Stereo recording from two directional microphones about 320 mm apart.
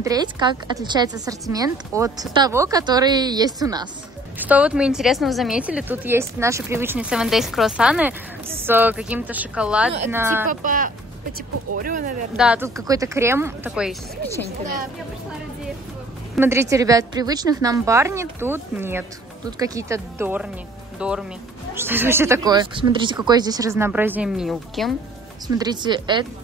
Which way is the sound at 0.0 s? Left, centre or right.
Centre.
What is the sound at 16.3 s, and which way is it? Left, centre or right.
A woman's voice, centre.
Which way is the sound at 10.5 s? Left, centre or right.
Right.